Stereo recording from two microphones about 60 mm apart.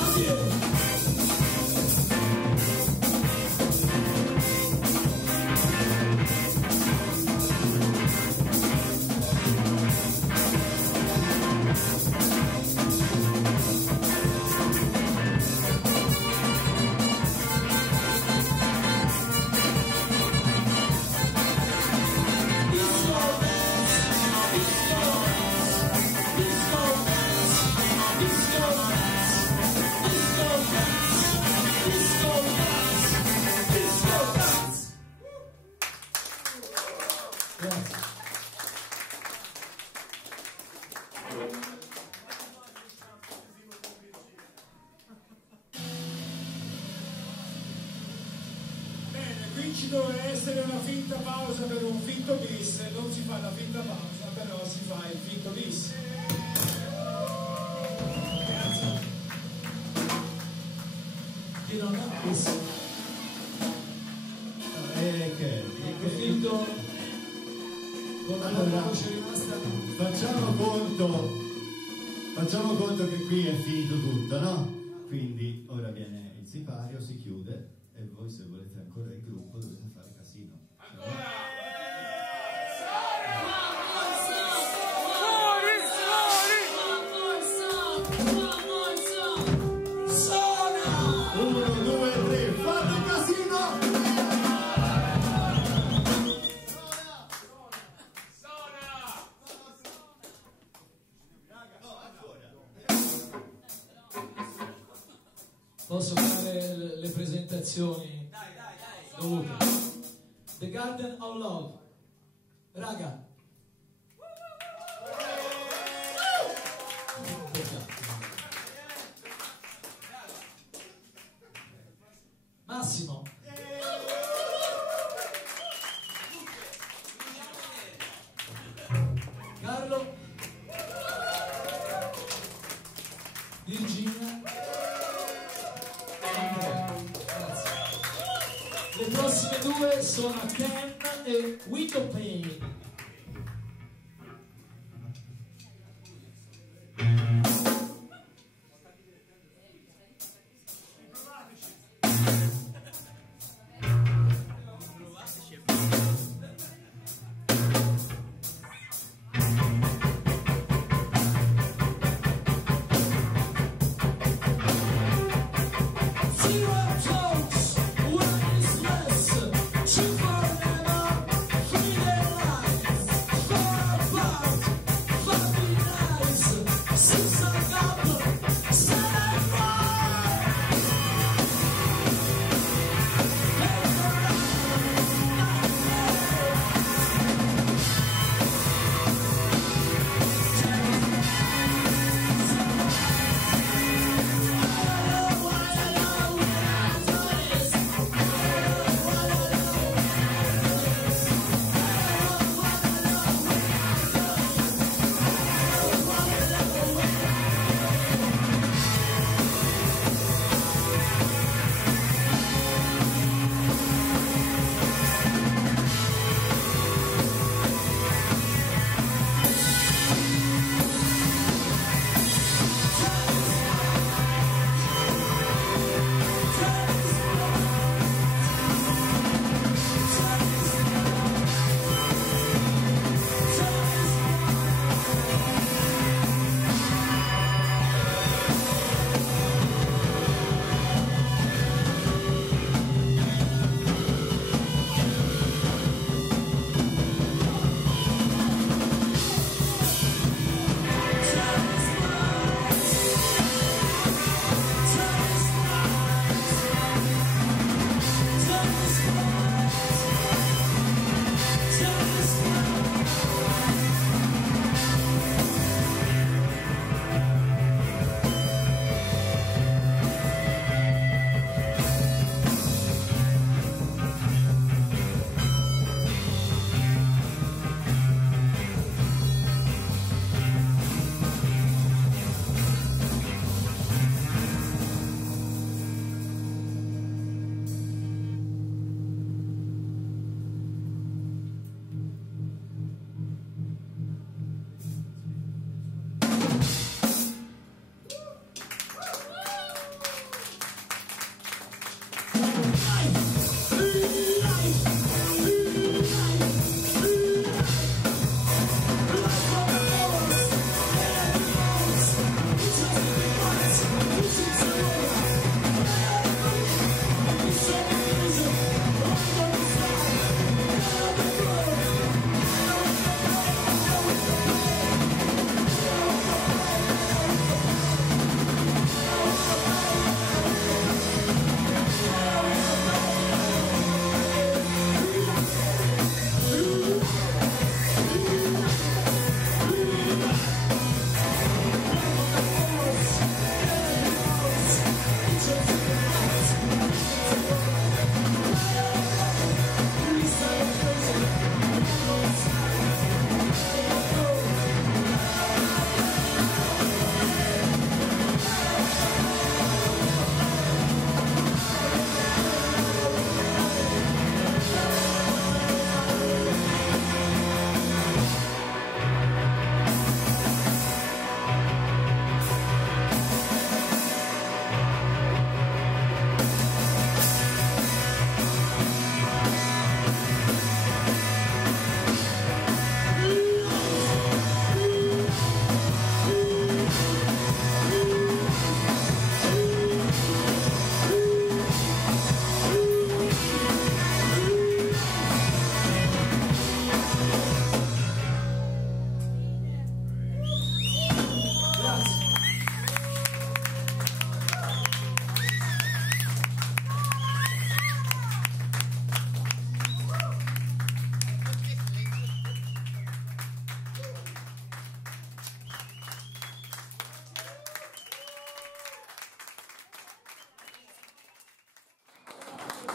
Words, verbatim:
Ci doveva essere una finta pausa per un finto bis, non si fa la finta pausa, però si fa il finto bis. Grazie. Chi non ha bis? E che? Il finto con la voce rimasta. Facciamo conto, facciamo conto che qui è finito tutto, no? Quindi ora viene il sipario, si chiude. E voi se volete ancora il gruppo dovete fare casino. Ancora! Uno, due, tre, fate casino! Sona! No, ancora! Posso fare le presentazioni? Dai, dai, dai. Dovute. The Garden of Love. Raga. Massimo. Carlo. Virginia. Le prossime due sono Ken e Window Pane.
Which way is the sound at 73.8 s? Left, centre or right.
Left.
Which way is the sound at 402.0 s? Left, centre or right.
Left.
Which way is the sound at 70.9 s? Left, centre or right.
Right.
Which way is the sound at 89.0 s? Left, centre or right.
Left.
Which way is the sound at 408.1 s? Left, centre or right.
Left.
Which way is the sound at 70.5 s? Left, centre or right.
Right.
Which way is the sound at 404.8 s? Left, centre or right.
Left.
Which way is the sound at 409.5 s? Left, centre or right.
Left.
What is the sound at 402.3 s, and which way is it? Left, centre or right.
Music, left.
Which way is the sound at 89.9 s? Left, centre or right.
Left.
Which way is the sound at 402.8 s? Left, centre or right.
Left.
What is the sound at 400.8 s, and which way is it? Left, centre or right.
Music, left.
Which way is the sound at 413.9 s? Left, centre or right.
Left.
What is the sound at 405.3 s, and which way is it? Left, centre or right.
Music, left.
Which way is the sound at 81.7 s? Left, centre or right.
Left.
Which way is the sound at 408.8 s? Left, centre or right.
Centre.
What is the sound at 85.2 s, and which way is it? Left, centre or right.
Crowd, left.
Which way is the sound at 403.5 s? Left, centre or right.
Left.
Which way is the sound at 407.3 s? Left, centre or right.
Left.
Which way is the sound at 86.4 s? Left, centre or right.
Left.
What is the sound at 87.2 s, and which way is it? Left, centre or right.
Music, left.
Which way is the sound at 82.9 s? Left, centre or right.
Left.